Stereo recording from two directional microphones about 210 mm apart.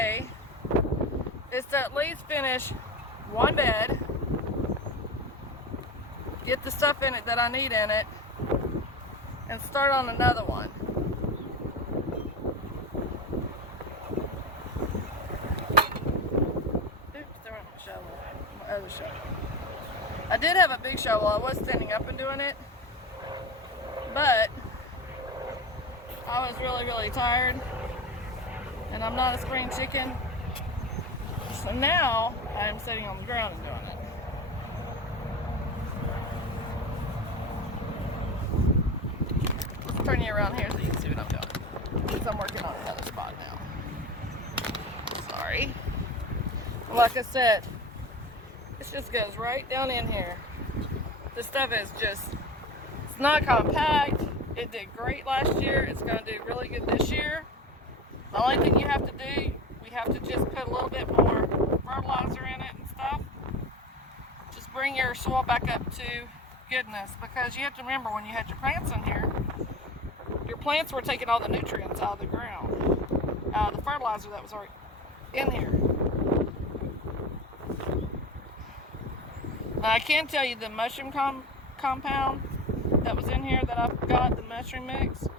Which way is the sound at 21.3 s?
15° left (ahead or behind).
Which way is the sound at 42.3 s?
20° right (ahead or behind).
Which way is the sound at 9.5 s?
15° left (ahead or behind).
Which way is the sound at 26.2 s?
15° left (ahead or behind).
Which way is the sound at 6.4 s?
15° left (ahead or behind).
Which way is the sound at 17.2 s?
10° left (ahead or behind).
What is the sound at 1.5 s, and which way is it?
Speech, 10° left (ahead or behind).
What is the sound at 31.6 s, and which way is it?
Speech, 10° left (ahead or behind).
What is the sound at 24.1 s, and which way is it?
Vehicle, 15° left (ahead or behind).